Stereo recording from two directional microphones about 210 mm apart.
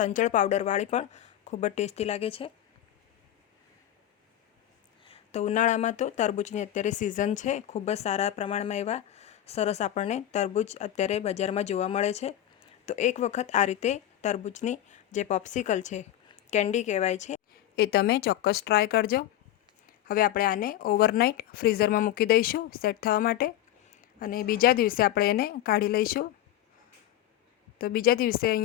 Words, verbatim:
સંચળ પાવડરવાળી પણ ખૂબ જ ટેસ્ટી લાગે છે। તો ઉનાળામાં તો તરબૂચની અત્યારે સિઝન છે, ખૂબ જ સારા પ્રમાણમાં એવા સરસ આપણને તરબૂચ અત્યારે બજારમાં જોવા મળે છે। તો એક વખત આ રીતે તરબૂચની જે પોપ્સિકલ છે, કેન્ડી કહેવાય છે, એ તમે ચોક્કસ ટ્રાય કરજો। હવે આપણે આને ઓવરનાઇટ ફ્રીઝરમાં મૂકી દઈશું સેટ થવા માટે, અને બીજા દિવસે આપણે એને કાઢી લઈશું। તો બીજા દિવસે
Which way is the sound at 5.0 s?
30° left (ahead or behind).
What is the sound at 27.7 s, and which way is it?
A woman's voice, 45° left (ahead or behind).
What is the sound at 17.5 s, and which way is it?
A woman's voice, 50° left (ahead or behind).